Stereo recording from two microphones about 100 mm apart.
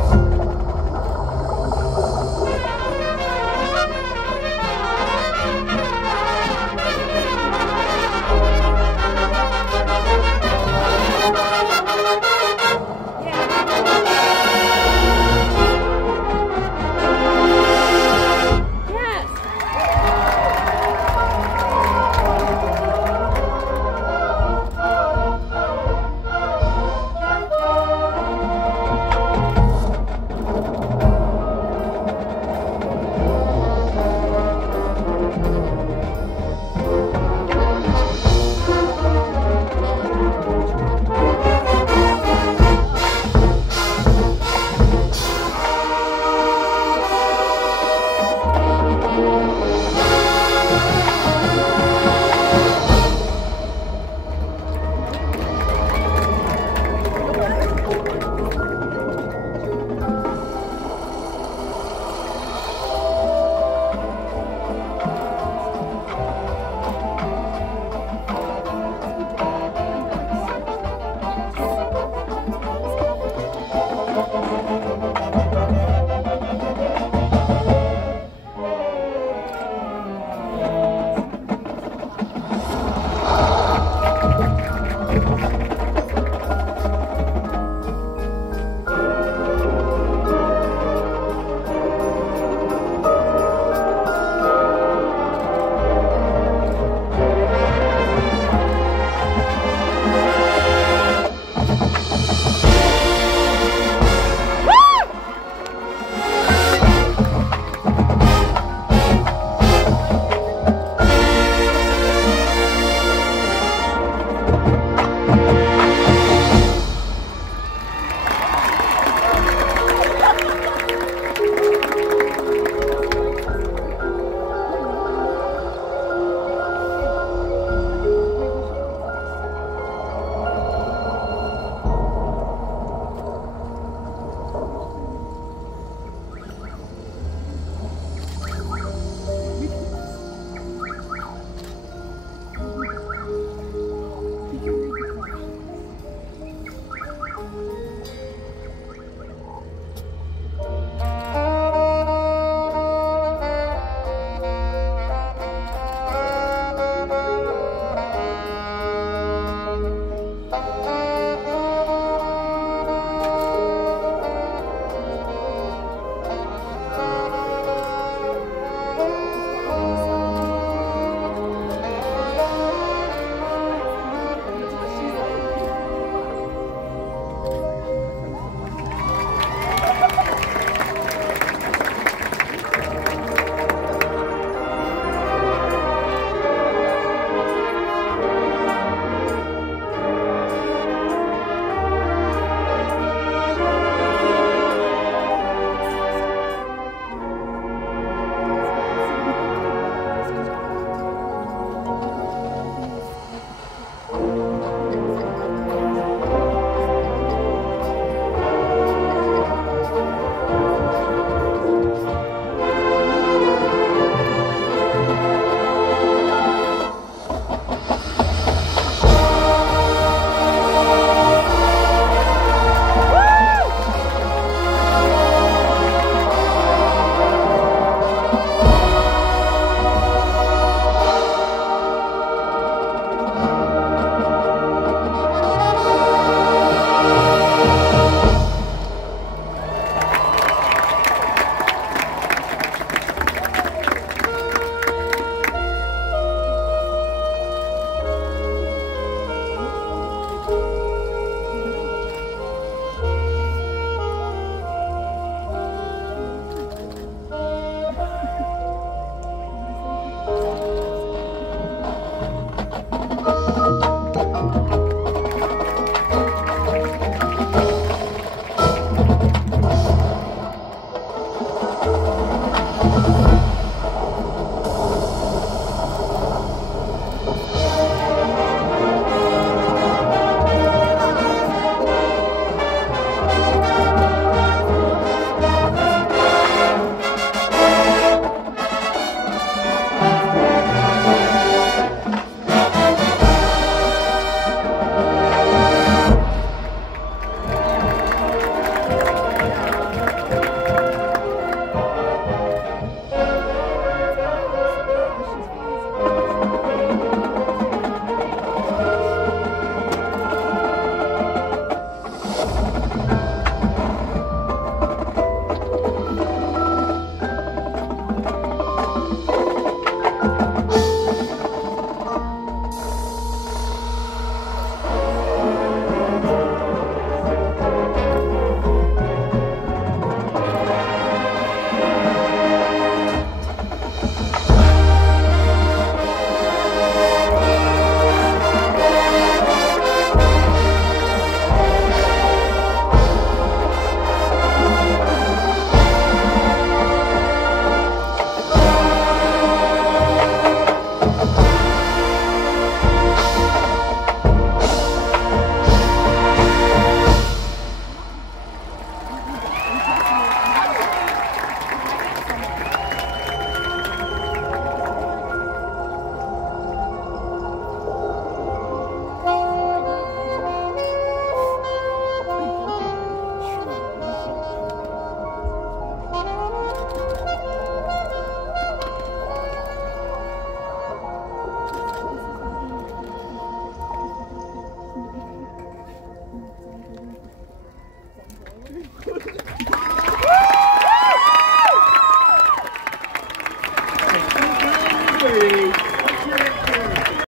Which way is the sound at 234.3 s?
30° left (ahead or behind).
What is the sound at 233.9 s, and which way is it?
Music, 45° left (ahead or behind).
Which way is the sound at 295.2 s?
5° left (ahead or behind).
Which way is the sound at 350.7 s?
35° left (ahead or behind).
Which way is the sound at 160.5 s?
40° left (ahead or behind).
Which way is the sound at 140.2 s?
35° left (ahead or behind).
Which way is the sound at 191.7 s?
5° left (ahead or behind).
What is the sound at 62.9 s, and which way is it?
Music, 35° left (ahead or behind).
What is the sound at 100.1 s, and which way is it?
Music, 5° right (ahead or behind).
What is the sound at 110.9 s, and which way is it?
Music, 5° left (ahead or behind).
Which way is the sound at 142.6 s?
35° left (ahead or behind).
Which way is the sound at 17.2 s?
5° left (ahead or behind).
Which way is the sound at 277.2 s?
40° left (ahead or behind).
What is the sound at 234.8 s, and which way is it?
Brass instrument, 45° left (ahead or behind).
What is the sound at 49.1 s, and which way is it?
Music, 50° left (ahead or behind).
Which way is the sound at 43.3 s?
40° left (ahead or behind).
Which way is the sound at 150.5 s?
40° left (ahead or behind).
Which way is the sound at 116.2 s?
40° left (ahead or behind).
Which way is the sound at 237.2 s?
45° left (ahead or behind).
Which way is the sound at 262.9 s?
55° left (ahead or behind).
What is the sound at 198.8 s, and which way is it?
Music, 10° left (ahead or behind).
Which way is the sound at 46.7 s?
30° left (ahead or behind).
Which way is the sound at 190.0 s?
15° left (ahead or behind).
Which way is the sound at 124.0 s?
35° left (ahead or behind).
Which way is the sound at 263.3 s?
40° left (ahead or behind).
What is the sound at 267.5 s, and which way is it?
Music, 45° left (ahead or behind).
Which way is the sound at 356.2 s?
Centre (ahead or behind).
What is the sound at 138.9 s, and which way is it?
Music, 40° left (ahead or behind).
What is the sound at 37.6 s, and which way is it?
Music, 40° left (ahead or behind).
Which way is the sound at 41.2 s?
25° left (ahead or behind).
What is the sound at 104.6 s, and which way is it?
Music, 10° right (ahead or behind).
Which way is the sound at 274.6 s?
40° left (ahead or behind).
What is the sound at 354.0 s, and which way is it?
Music, 35° left (ahead or behind).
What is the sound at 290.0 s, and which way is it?
Music, 10° left (ahead or behind).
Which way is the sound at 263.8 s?
55° left (ahead or behind).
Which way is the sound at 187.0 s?
10° left (ahead or behind).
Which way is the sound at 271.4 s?
40° left (ahead or behind).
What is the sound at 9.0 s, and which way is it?
Music, 5° left (ahead or behind).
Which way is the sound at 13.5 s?
10° left (ahead or behind).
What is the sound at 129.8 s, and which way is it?
Music, 40° left (ahead or behind).